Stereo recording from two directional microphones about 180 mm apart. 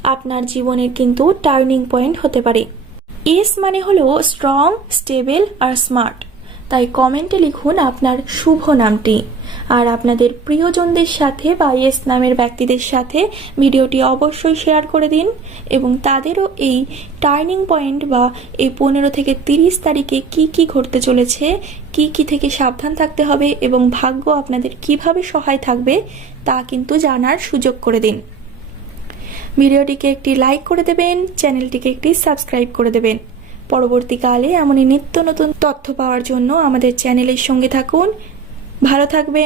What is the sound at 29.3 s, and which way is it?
A woman's voice, 50° right (ahead or behind).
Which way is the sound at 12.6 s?
45° right (ahead or behind).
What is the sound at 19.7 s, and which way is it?
A woman's voice, 40° right (ahead or behind).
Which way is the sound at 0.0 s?
35° right (ahead or behind).